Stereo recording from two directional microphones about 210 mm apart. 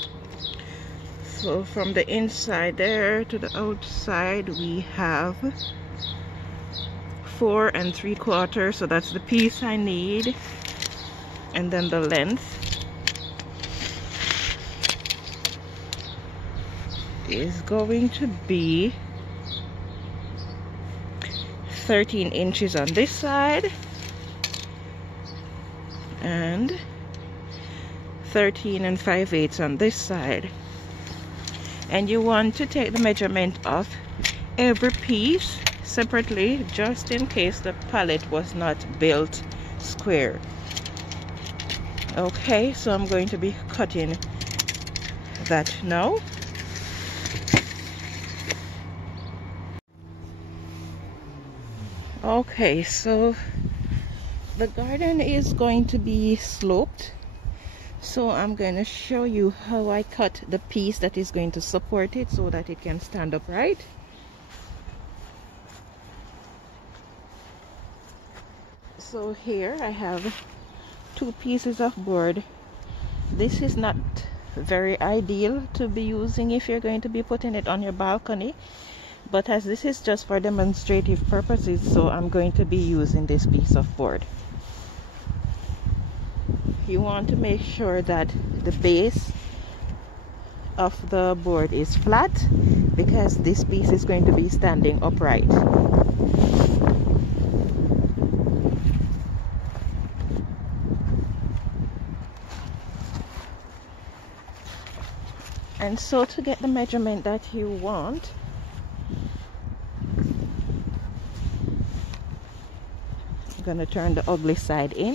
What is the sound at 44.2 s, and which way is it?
Vehicle, 50° right (ahead or behind).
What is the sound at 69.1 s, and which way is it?
Speech, 20° left (ahead or behind).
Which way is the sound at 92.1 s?
15° left (ahead or behind).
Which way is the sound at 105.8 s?
15° left (ahead or behind).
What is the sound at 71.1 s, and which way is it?
Speech, 25° left (ahead or behind).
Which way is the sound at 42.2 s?
5° left (ahead or behind).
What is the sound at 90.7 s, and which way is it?
Speech, 20° left (ahead or behind).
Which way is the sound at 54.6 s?
50° right (ahead or behind).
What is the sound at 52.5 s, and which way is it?
Speech, 20° left (ahead or behind).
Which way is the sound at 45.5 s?
5° left (ahead or behind).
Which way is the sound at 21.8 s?
Centre (ahead or behind).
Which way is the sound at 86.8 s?
25° left (ahead or behind).